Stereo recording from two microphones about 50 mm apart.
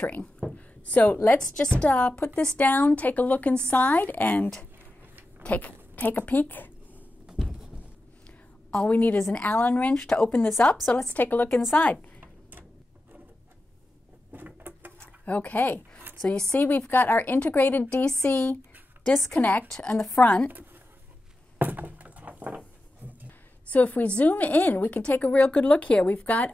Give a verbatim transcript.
string. So let's just uh, put this down, take a look inside, and take, take a peek. All we need is an Allen wrench to open this up, so let's take a look inside. Okay, so you see we've got our integrated D C disconnect on the front. So if we zoom in, we can take a real good look here. We've got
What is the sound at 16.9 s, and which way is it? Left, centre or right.
A woman's voice, left.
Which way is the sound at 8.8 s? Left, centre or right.
Left.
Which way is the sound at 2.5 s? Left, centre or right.
Left.